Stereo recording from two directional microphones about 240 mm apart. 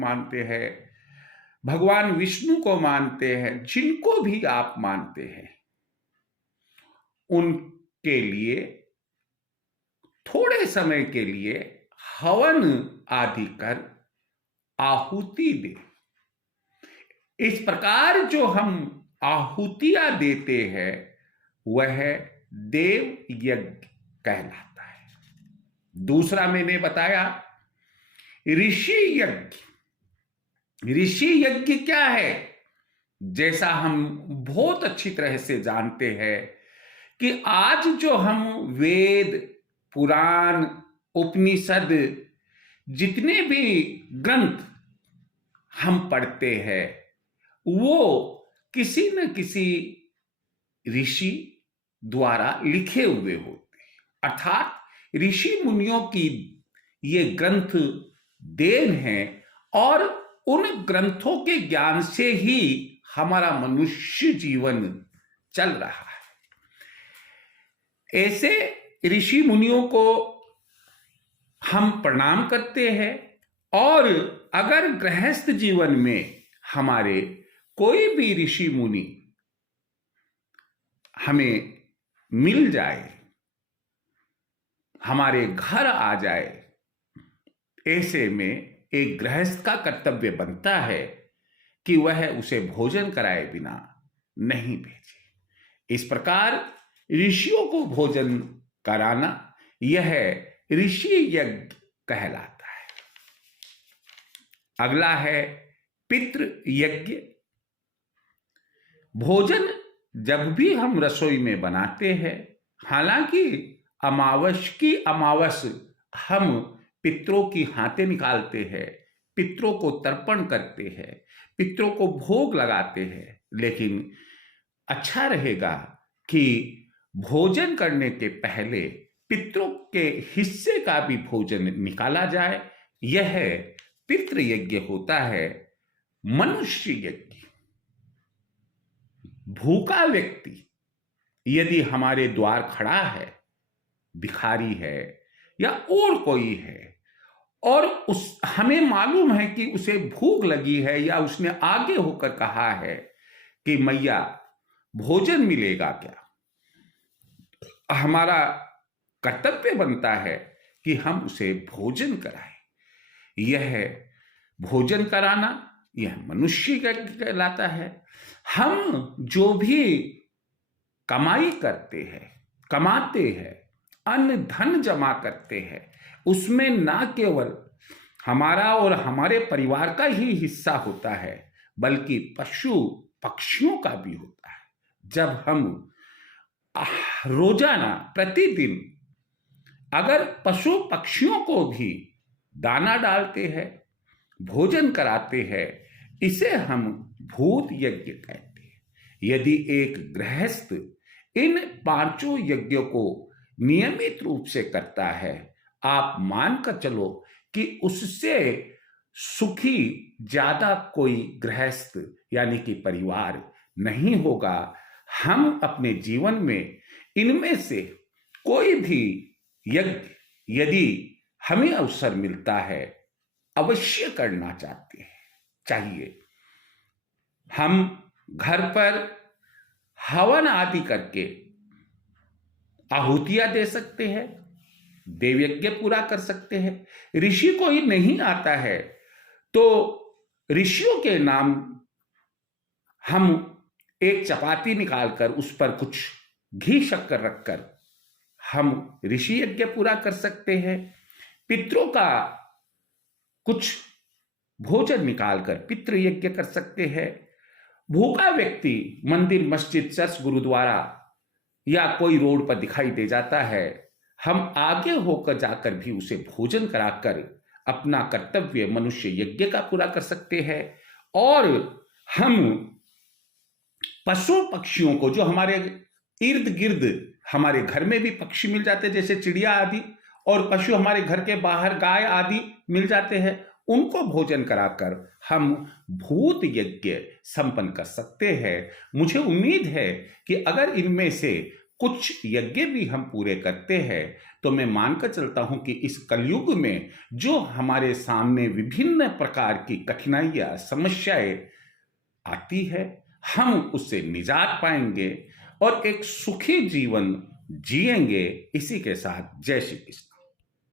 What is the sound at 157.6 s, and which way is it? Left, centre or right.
Speech, left.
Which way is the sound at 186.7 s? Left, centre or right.
Left.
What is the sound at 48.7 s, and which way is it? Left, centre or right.
Speech, left.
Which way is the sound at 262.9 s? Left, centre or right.
Left.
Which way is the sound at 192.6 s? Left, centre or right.
Left.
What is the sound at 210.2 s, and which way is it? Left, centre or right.
Speech, left.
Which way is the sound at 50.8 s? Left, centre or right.
Left.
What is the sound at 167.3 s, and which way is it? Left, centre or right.
Speech, left.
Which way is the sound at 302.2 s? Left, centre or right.
Left.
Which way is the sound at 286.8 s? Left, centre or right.
Left.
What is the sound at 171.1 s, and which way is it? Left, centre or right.
Speech, left.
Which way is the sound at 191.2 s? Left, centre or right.
Left.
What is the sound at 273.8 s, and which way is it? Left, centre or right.
A man's voice, left.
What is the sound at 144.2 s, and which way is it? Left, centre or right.
Speech, left.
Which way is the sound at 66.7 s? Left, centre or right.
Left.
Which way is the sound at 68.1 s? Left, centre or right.
Left.